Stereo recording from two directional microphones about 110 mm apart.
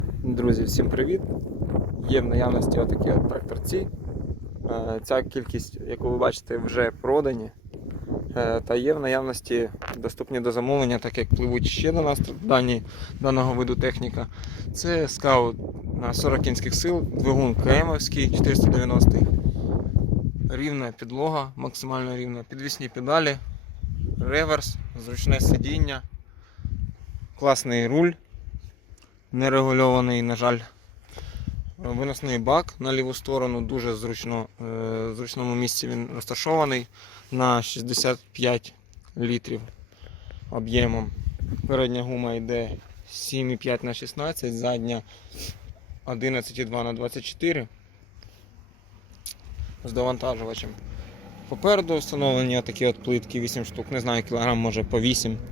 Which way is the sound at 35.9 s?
25° left (ahead or behind).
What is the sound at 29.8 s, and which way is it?
Speech, 60° left (ahead or behind).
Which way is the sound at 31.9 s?
50° left (ahead or behind).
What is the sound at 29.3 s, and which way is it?
Speech, 35° left (ahead or behind).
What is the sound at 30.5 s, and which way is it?
Speech, 40° left (ahead or behind).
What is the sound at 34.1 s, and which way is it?
Speech, 85° left.